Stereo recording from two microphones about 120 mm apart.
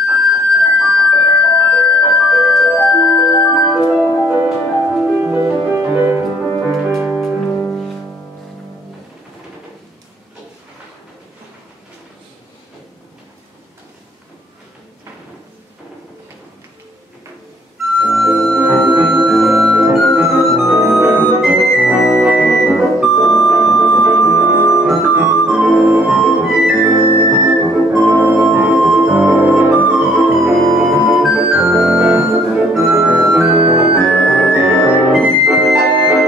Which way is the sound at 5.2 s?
20° right (ahead or behind).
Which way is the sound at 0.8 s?
5° left (ahead or behind).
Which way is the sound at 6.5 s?
Centre (ahead or behind).